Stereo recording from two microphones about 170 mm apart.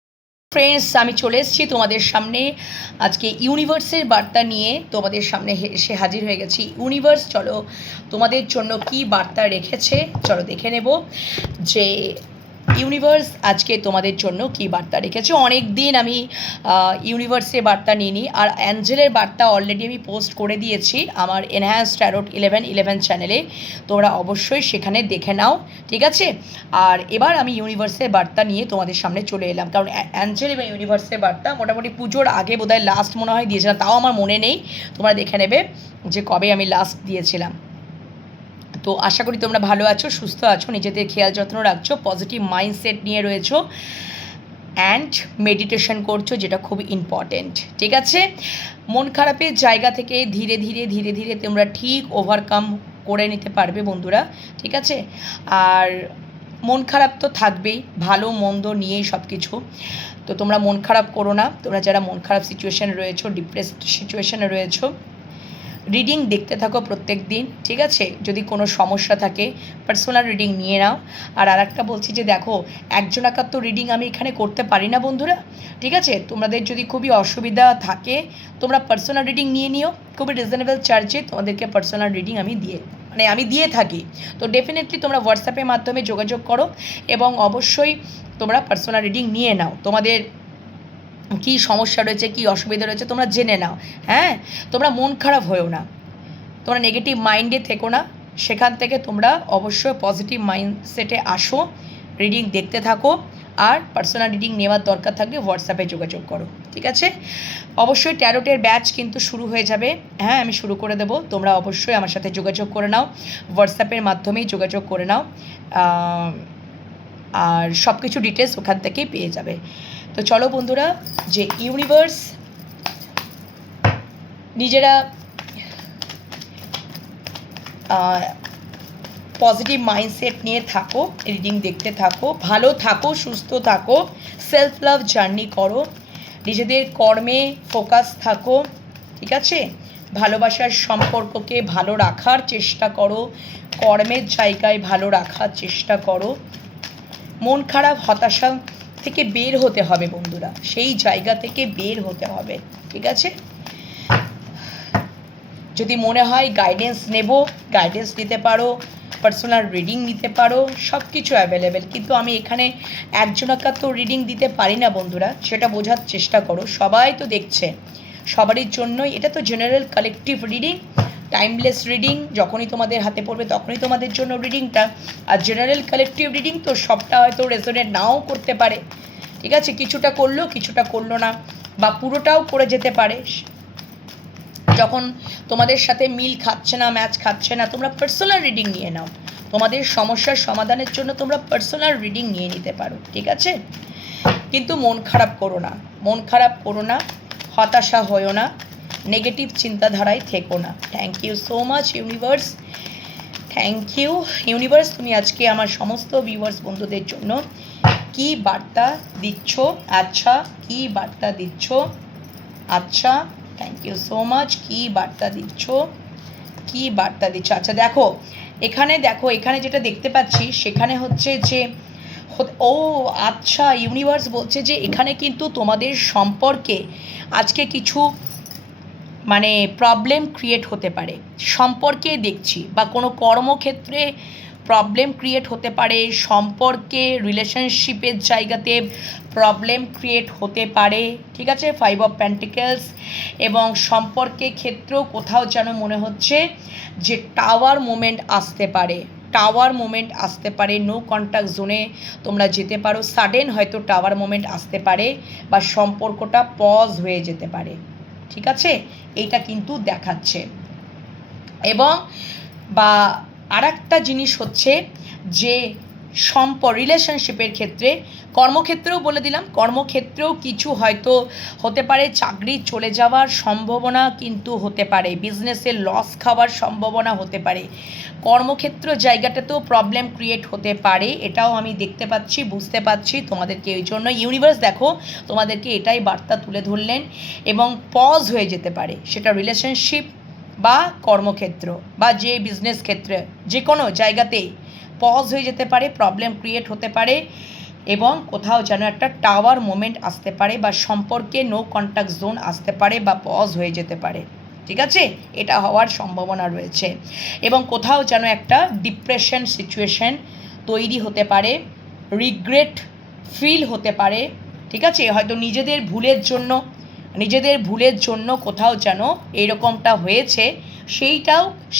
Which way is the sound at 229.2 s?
5° right (ahead or behind).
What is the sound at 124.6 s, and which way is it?
A woman's voice, 20° right (ahead or behind).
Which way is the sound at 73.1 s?
15° right (ahead or behind).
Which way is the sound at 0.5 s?
10° right (ahead or behind).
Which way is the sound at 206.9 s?
10° right (ahead or behind).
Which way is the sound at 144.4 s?
15° right (ahead or behind).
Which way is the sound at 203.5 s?
15° right (ahead or behind).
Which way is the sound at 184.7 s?
20° right (ahead or behind).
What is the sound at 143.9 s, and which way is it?
A woman's voice, 5° right (ahead or behind).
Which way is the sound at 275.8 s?
5° right (ahead or behind).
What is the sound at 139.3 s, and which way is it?
Speech, 15° right (ahead or behind).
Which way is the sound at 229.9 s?
5° right (ahead or behind).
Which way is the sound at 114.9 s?
10° right (ahead or behind).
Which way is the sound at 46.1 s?
10° right (ahead or behind).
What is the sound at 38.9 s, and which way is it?
A woman's voice, 10° right (ahead or behind).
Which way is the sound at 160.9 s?
15° right (ahead or behind).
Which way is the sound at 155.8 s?
15° right (ahead or behind).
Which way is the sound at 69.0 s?
10° right (ahead or behind).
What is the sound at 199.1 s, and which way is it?
Speech, 15° right (ahead or behind).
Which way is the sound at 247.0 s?
10° right (ahead or behind).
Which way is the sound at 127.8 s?
15° right (ahead or behind).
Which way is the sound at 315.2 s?
45° left (ahead or behind).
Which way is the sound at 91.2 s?
10° right (ahead or behind).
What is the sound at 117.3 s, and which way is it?
A woman's voice, 15° right (ahead or behind).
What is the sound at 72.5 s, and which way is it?
A woman's voice, 20° left (ahead or behind).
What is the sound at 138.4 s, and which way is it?
Speech, 25° left (ahead or behind).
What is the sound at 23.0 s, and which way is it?
A woman's voice, 5° right (ahead or behind).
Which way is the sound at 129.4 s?
15° right (ahead or behind).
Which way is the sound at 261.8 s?
15° right (ahead or behind).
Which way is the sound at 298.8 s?
10° right (ahead or behind).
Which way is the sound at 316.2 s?
10° right (ahead or behind).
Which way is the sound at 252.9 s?
10° right (ahead or behind).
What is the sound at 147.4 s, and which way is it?
Speech, 10° right (ahead or behind).